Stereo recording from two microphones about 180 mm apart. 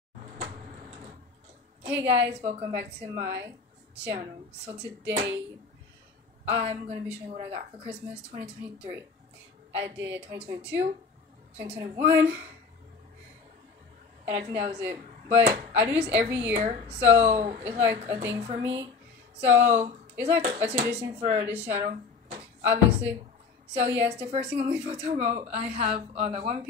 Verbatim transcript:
Hey guys, welcome back to my channel. So today I'm going to be showing what I got for Christmas twenty twenty-three. I did twenty twenty-two, twenty twenty-one, and I think that was it. But I do this every year, so it's like a thing for me. So it's like a tradition for this channel, obviously. So yes, the first thing I'm going to talk about, I have on uh, the One Piece.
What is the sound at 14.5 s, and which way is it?
Speech, 30° right (ahead or behind).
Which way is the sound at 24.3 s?
35° right (ahead or behind).